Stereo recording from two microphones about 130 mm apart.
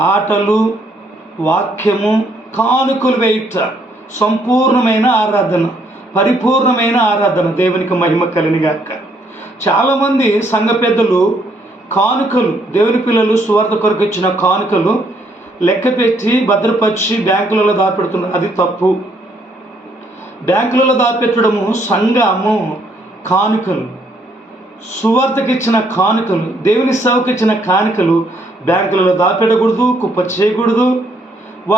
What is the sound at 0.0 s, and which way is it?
A man's voice, 15° left (ahead or behind).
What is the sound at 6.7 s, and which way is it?
A man's voice, 15° left (ahead or behind).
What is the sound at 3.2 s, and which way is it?
A man's voice, 20° left (ahead or behind).